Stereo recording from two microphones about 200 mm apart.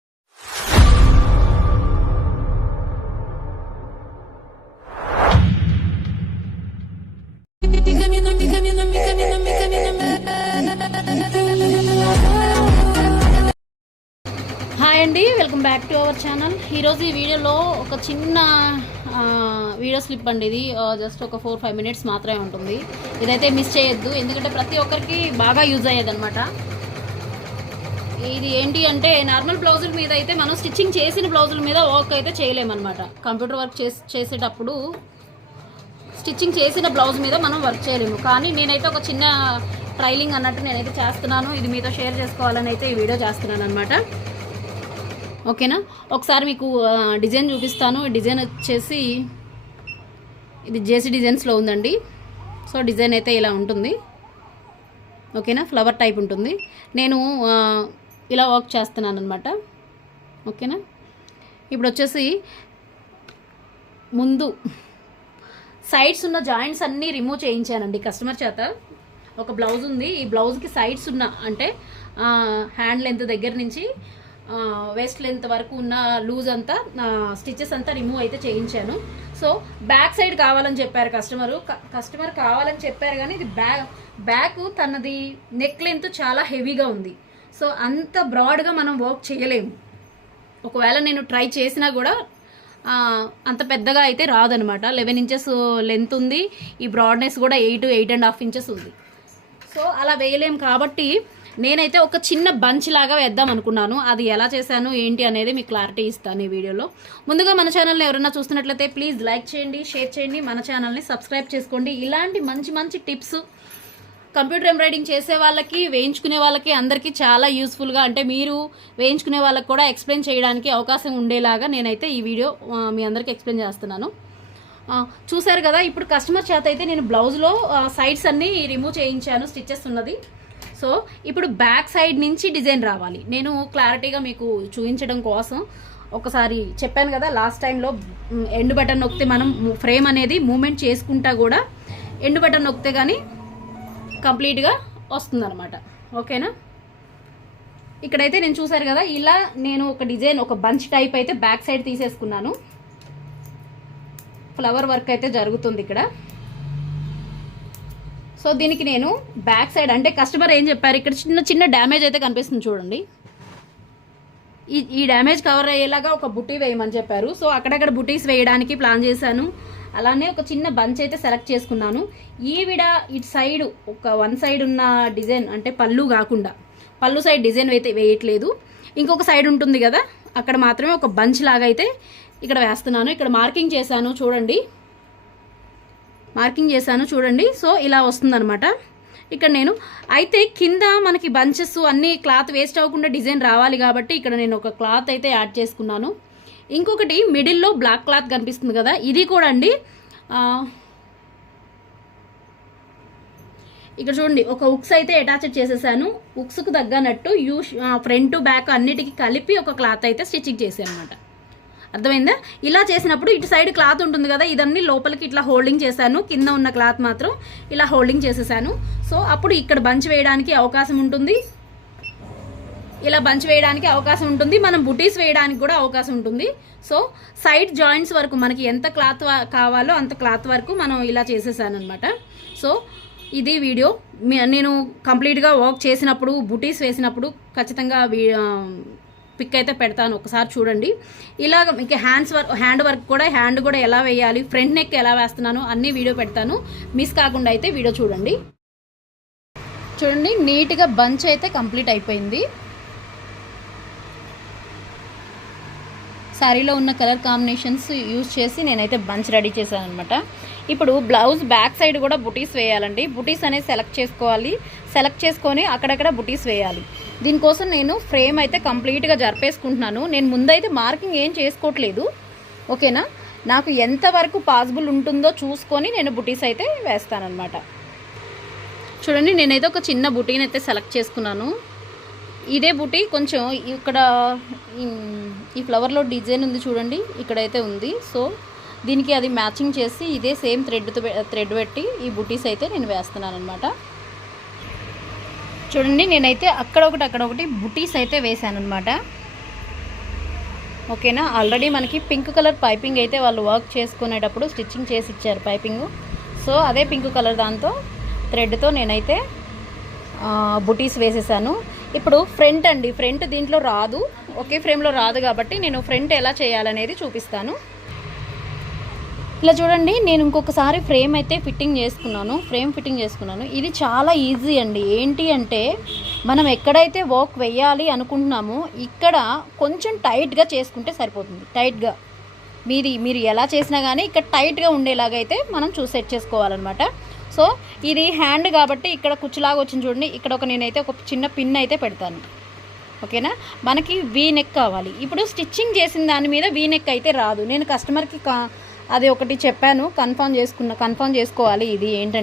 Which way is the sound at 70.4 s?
40° right (ahead or behind).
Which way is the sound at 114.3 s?
40° right (ahead or behind).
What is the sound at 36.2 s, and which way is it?
A woman's voice, 25° right (ahead or behind).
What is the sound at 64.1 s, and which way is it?
Speech, 30° left (ahead or behind).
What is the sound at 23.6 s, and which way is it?
Speech, 30° left (ahead or behind).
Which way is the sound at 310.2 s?
15° left (ahead or behind).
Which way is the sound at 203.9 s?
50° left (ahead or behind).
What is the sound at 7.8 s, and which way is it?
Music, centre (ahead or behind).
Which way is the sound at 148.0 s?
50° left (ahead or behind).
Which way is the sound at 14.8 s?
35° left (ahead or behind).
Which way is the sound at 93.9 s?
45° right (ahead or behind).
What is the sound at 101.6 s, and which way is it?
A woman's voice, 60° right (ahead or behind).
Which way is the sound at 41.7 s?
5° left (ahead or behind).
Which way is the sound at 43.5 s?
50° left (ahead or behind).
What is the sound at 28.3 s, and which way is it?
A woman's voice, 25° right (ahead or behind).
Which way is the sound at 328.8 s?
Centre (ahead or behind).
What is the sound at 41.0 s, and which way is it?
A woman's voice, 25° right (ahead or behind).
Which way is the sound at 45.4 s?
40° left (ahead or behind).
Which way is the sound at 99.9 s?
45° right (ahead or behind).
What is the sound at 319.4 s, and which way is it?
A woman's voice, centre (ahead or behind).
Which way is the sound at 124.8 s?
40° right (ahead or behind).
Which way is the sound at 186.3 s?
50° left (ahead or behind).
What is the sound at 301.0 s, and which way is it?
A woman's voice, 5° left (ahead or behind).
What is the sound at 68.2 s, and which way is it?
A woman's voice, 50° right (ahead or behind).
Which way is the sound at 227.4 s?
65° left (ahead or behind).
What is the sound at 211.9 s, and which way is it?
A woman's voice, 50° left (ahead or behind).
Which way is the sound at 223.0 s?
55° left (ahead or behind).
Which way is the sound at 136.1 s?
20° right (ahead or behind).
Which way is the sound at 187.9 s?
60° left (ahead or behind).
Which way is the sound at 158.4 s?
45° left (ahead or behind).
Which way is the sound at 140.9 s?
50° left (ahead or behind).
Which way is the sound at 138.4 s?
30° left (ahead or behind).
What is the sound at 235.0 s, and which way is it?
A woman's voice, 60° left (ahead or behind).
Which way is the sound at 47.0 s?
35° left (ahead or behind).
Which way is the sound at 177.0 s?
35° left (ahead or behind).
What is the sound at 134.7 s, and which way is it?
A woman's voice, 35° right (ahead or behind).